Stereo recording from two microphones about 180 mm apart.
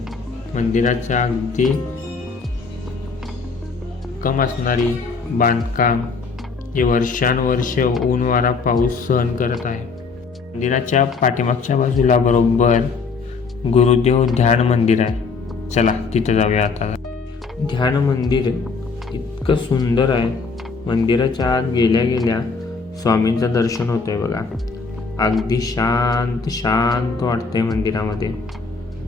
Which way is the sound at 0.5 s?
45° left (ahead or behind).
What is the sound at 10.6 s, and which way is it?
A man's voice, 45° left (ahead or behind).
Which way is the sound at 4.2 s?
50° left (ahead or behind).